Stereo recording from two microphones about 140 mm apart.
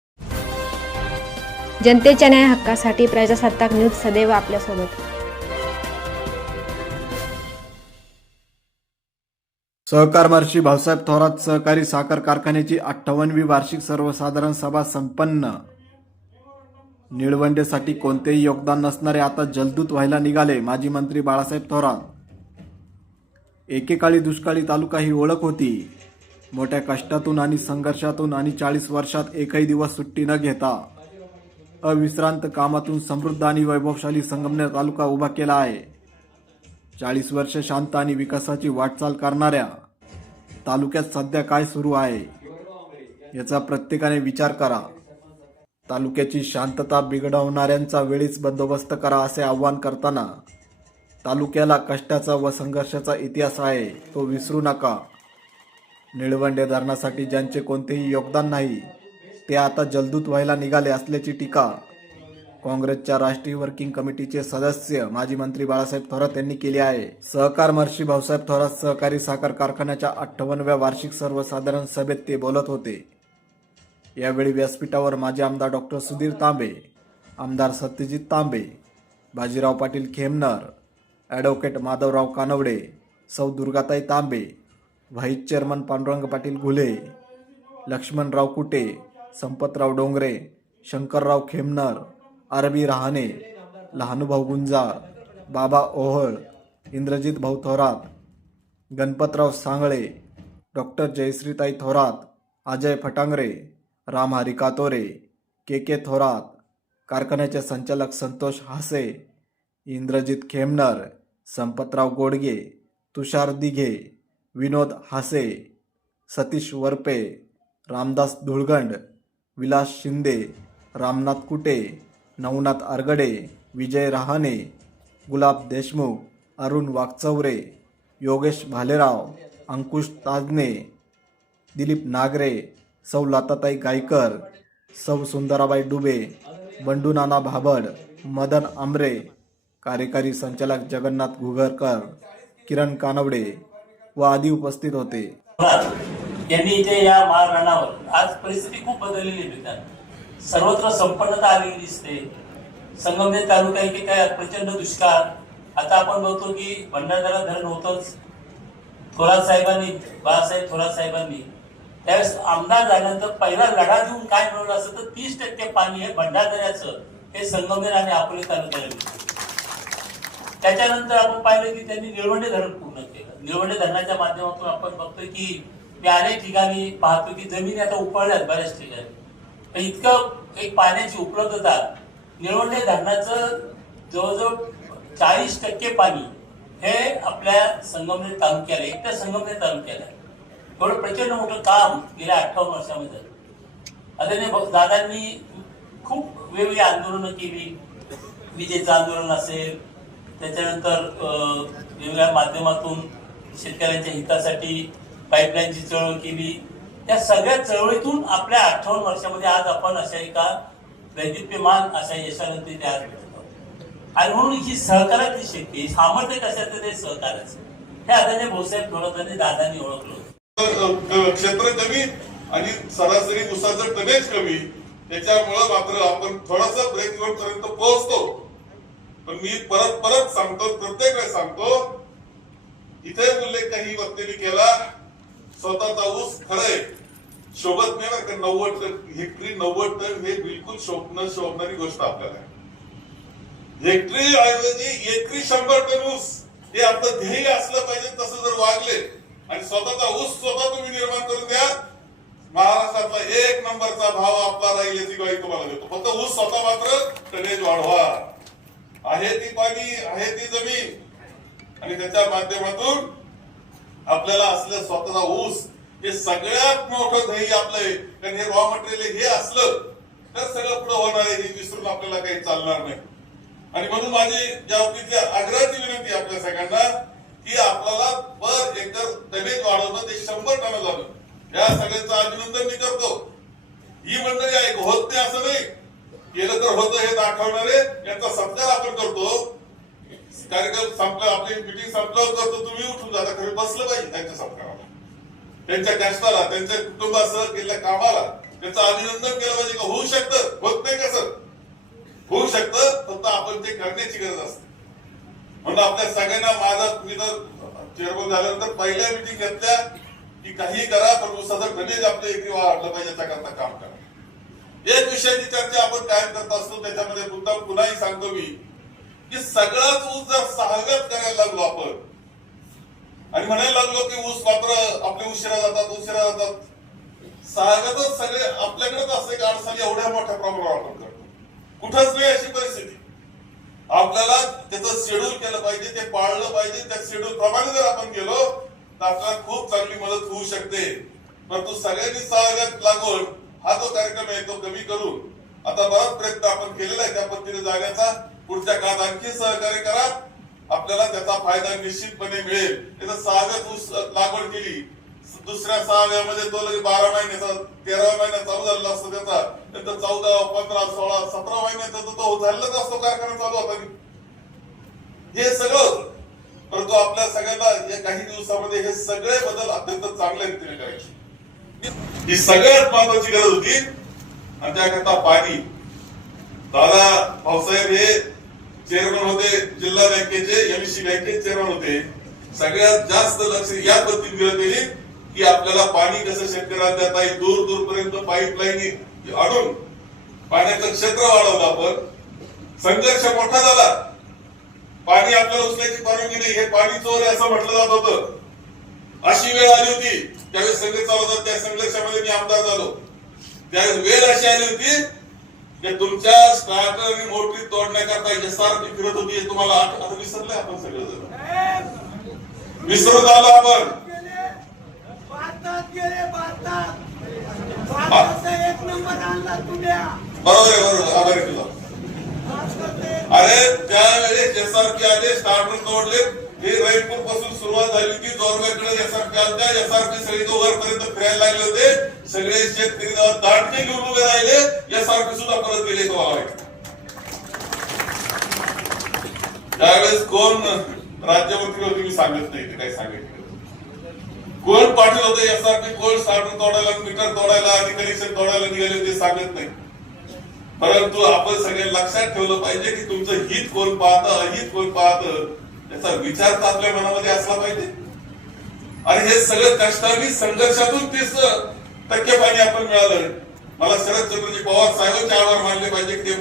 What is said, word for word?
जनतेच्या न्याय हक्कासाठी प्रजासत्ताक न्यूज सदैव आपल्यासोबत। सहकार महर्षी भाऊसाहेब थोरात सहकारी साखर कारखान्याची अठ्ठावन्नवी वार्षिक सर्वसाधारण सभा संपन्न। निळवंडेसाठी कोणतेही योगदान नसणारे आता जलदूत व्हायला निघाले माजी मंत्री बाळासाहेब थोरात। एकेकाळी दुष्काळी तालुका ही ओळख होती। मोठ्या कष्टातून आणि संघर्षातून आणि चाळीस वर्षात एकही दिवस सुट्टी न घेता अविश्रांत कामातून समृद्ध आणि वैभवशाली संगमनेर तालुका उभा केला आहे। चाळीस वर्ष शांत आणि विकासाची वाटचाल करणाऱ्या तालुक्यात सध्या काय सुरू आहे याचा प्रत्येकाने विचार करा। तालुक्याची शांतता बिघडवणाऱ्यांचा वेळीच बंदोबस्त करा असे आवाहन करताना तालुक्याला कष्टाचा व संघर्षाचा इतिहास आहे तो विसरू नका। निळवंडे धरणासाठी ज्यांचे कोणतेही योगदान नाही ते आता जलदूत व्हायला निघाले असल्याची टीका काँग्रेसच्या राष्ट्रीय वर्किंग कमिटीचे सदस्य माजी मंत्री बाळासाहेब थोरात यांनी केली आहे। सहकार महर्षी भाऊसाहेब थोरात सहकारी साखर कारखान्याच्या अठ्ठावन्नव्या वार्षिक सर्वसाधारण सभेत ते बोलत होते। यावेळी व्यासपीठावर माजी आमदार डॉक्टर सुधीर तांबे, आमदार सत्यजित तांबे, बाजीराव पाटील खेमनर, ॲडव्होकेट माधवराव कानवडे, सौ दुर्गाताई तांबे, व्हाईस चेअरमन पांडुरंग पाटील घुले, लक्ष्मणराव कुटे, संपतराव डोंगरे, शंकरराव खेमनर, आरबी रहाणे, लहानुभाऊ गुंजार, बाबा ओहळ, इंद्रजित भाऊ थोरात, गणपतराव सांगळे, डॉक्टर जयश्रीताई थोरात, अजय फटांगरे, रामहरी कातोरे, के के थोरात, कारखान्याचे संचालक संतोष हासे, इंद्रजित खेमनर, संपतराव गोडगे, तुषार दिघे, विनोद हासे, सतीश वरपे, रामदास धुळगंड, विलास शिंदे, रामनाथ कुटे, नवनाथ आरगडे, विजय रहाणे, गुलाब देशमुख, अरुण वागचौरे, योगेश भालेराव, अंकुश ताजने, दिलीप नागरे, सौ लताताई गायकर, सौ सुंदराबाई डुबे, बंडू नाना भाबड, मदन आमरे, कार्यकारी संचालक जगन्नाथ घुगरकर, किरण कानवडे व आदी उपस्थित होते। त्यांनी इथे या माळरानावर आज परिस्थिती खूप बदललेली आहे। सर्वत्र संपन्नता आलेली दिसते। संगमनेर तालुका इथे काय प्रचंड दुष्काळ। आता आपण बघतो की भंडारदरा धरण होतच थोरात साहेबांनी बाळासाहेब थोरात साहेबांनी त्यावेळेस आमदार झाल्यानंतर पहिला लढा देऊन काय मिळवलं असं तर तीस टक्के पाणी हे भंडारदऱ्याचं हे संगमनेर आणि अकोले तालुक्याला। त्याच्यानंतर आपण पाहिलं की त्यांनी निळवंडे धरण पूर्ण केलं। निळवंडे धरणाच्या माध्यमातून आपण बघतोय की मी अनेक ठिकाणी पाहतो की जमिनी आता उपळल्यात बऱ्याच ठिकाणी। इतकं एक पाण्याची उपलब्धता निळवंडे धरणाचं जवळजवळ चाळीस टक्के पाणी हे आपल्या संगमनेर तालुक्याला एकट्या संगमनेर तालुक्याला थोडं प्रचंड मोठं काम गेल्या अठ्ठावन्न वर्षामध्ये झालं। आदरणीय दादांनी खूप वेगवेगळी आंदोलनं केली। विजेचं आंदोलन असेल, त्याच्यानंतर वेगवेगळ्या माध्यमातून शेतकऱ्यांच्या हितासाठी पाईपलाईनची चळवळ केली। त्या सगळ्या चळवळीतून आपल्या अठ्ठावन्न वर्षामध्ये आज आपण अशा एका दैदिप्यमान अशा यशानंतर ते आज आणि म्हणून ही सहकाराची शेती सामर्थ्य कशाचं ते सहकार्याचं हे आदरणीय भाऊसाहेब थोरात दादांनी ओळखलं। क्षेत्र कमी आणि सरासरी उसाचं टनेज कमी, त्याच्यामुळं मात्र आपण थोडासा ब्रेक इव्हन पर्यंत पोहोचतो। पण मी परत परत सांगतो, प्रत्येक वेळेस सांगतो, इथे उल्लेख काही वक्त्यांनी केला स्वतःचा ऊस खरंय शोभत नाही बरं का। नव्वद टन हेक्टरी नव्वद टन हे बिलकुल शोभणं शोभणारी गोष्ट आपल्याला आहे। एकवीस ऐवजी एकवीस शंभर टन ऊस हे आपलं ध्येय असलं पाहिजे. तसं जर वागले आणि स्वतःचा ऊस स्वतः तुम्ही निर्माण करून द्या, महाराष्ट्रातला एक नंबरचा भाव आपला राहील याची ग्वाही तुम्हाला देतो. फक्त ऊस स्वतः मात्र टनेज वाढवा. आहे ती पाणी, आहे ती जमीन आणि त्याच्या माध्यमातून आपल्याला असलं स्वतःचा ऊस हे सगळ्यात मोठं ध्येय आपलं. कारण हे रॉ मटेरियल हे असलं तर सगळं पुढे होणार आहे, हे विसरून आपल्याला काही चालणार नाही. आणि म्हणून माझी या वतीतल्या आग्रहाची विनंती आपल्या सगळ्यांना की आपल्याला पर एकर टनेज वाढवणं ते शंभर टन झालं. या सगळ्यांचं अभिनंदन मी करतो. ही मंडळी आहे होत नाही असं नाही, केलं तर होतं हे दाखवणारे यांचा सत्कार आपण करतो. कार्यक्रम संपला, आपली मिटिंग संपल्यावर करतो, तुम्ही उठून जाता. खरं बसलं पाहिजे त्यांच्या सत्काराला, त्यांच्या कष्टाला, त्यांच्या कुटुंबासह केलेल्या कामाला त्यांचं अभिनंदन केलं पाहिजे. का होऊ शकतं, होत नाही कसं होऊ शकतं, फक्त आपण ते करण्याची गरज असते. म्हणून आपल्या सगळ्यांना माझा, मी तर चेअरमन झाल्यानंतर पहिल्या मिटिंग घेतल्या की काही करा पण ऊसाचं टनेज आपल्या एकरी वाढलं पाहिजे त्याकरता काम करा. एक विषयाची चर्चा आपण कायम करत असतो. त्याच्यामध्ये मुद्दा पुन्हाही सांगतो मी की सगळाच ऊस जर सहाव्यात करायला लागलो आपण आणि म्हणायला लागलो की ऊस मात्र आपले उशिरा जातात उशिरा जातात, सहाव्यातच सगळे आपल्याकडेच असं एक अडचणी एवढ्या मोठ्या प्रमाणावर आपण करतो. कुठंच नाही अशी परिस्थिती. आपल्याला त्याचं शेड्यूल केलं पाहिजे, ते पाळलं पाहिजे. त्या शेड्यूल प्रमाणे जर आपण गेलो तर आपल्याला खूप चांगली मदत होऊ शकते. परंतु सगळ्यांनी सहाव्यात लागून हा जो कार्यक्रम आहे तो कमी करून आता बराच प्रयत्न आपण केलेला आहे त्या पद्धतीने जाण्याचा. पुढच्या काळात आणखी सहकार्य करा, आपल्याला त्याचा फायदा निश्चितपणे मिळेल. त्याचं सहाव्यात ऊस लागवड केली, दुसऱ्या सहाव्यामध्ये तो लगे बारा महिन्याचा तेरा महिन्यात चालू झालेला असतो त्याचा, नंतर चौदा पंधरा सोळा सतरा महिन्याचा तो झालेलाच असतो कारखाना चालू होता. हे सगळं परंतु आपल्या सगळ्यांना या काही दिवसामध्ये हे सगळे बदल अत्यंत चांगल्या रीतीने करायचे ही सगळ्यात महत्वाची गरज होती. आणि त्याकरता पाणी. दादा भाऊसाहेब हे चेअरमन होते जिल्हा बँकेचे, एमसी बँकेचे चेअरमन होते. सगळ्यात जास्त लक्ष या पद्धतीने दिली की आपल्याला पाणी कसं शेतकऱ्यांना देता येईल. दूर दूर पर्यंत पाईपलाईन आणून पाण्याचं क्षेत्र वाढवलं आपण. संघर्ष मोठा झाला. पाणी आपल्याला उचलायची परवानगी नाही, हे पाणी चोर आहे असं म्हटलं जात होतं. अशी वेळ आली होती त्यावेळेस संघर्ष चालू होता. त्या संघर्षामध्ये मी आमदार झालो. त्यावेळेस वेळ अशी आली होती की तुमच्या स्टार्टर आणि मोटरी तोडण्याकरता एसआरपी फिरत होती. तुम्हाला आता विसरले आपण सगळं, विसरून आलो आपण. बरोबर आहे, बरोबर. आभारी तुला. अरे त्यावेळेस एसआरपी आले, स्टार्टर तोडले. हे रैनपूर पासून सुरुवात झाली होती. जोरवेकडे एसआरपी आलत्या. एसआरपी सगळे वरपर्यंत फिरायला लागले होते. सगळे शेतकरी दांडके घेऊन उभे राहिले. एसआरपी सुद्धा परत गेले. त्यावेळेस कोण राज्यमंत्री होते मी सांगत नाही, ते काही सांगितलं. कोण पाटील होते एसआरपी, कोण स्टार्टर तोडायला, मीटर तोडायला आणि कनेक्शन तोडायला निघाले ते सांगत नाही. परंतु आपण सगळे लक्षात ठेवलं पाहिजे की तुमचं हित कोण पाहतं, अहित कोण पाहतं, याचा विचार तर आपल्या मनामध्ये असला पाहिजे. आणि हे सगळं कष्टाने संघर्षातून तीस टक्के पाणी आपण मिळालं. मला शरदचंद्रजी पवार साहेबांचे आभार मानले पाहिजे.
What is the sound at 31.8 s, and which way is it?
A man's voice, 10° right (ahead or behind).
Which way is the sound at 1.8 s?
Centre (ahead or behind).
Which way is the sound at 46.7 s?
15° right (ahead or behind).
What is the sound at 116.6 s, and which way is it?
A man's voice, 20° right (ahead or behind).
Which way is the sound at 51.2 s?
15° right (ahead or behind).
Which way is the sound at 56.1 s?
15° right (ahead or behind).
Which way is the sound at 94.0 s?
20° right (ahead or behind).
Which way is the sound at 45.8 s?
15° right (ahead or behind).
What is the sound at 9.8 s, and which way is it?
Speech, 20° right (ahead or behind).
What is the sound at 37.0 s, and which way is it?
A man's voice, 10° right (ahead or behind).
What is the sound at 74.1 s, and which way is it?
A man's voice, 15° right (ahead or behind).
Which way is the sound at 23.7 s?
10° right (ahead or behind).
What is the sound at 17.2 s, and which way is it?
Speech, 10° right (ahead or behind).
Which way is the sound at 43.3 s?
15° right (ahead or behind).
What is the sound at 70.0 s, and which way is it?
A man's voice, 15° right (ahead or behind).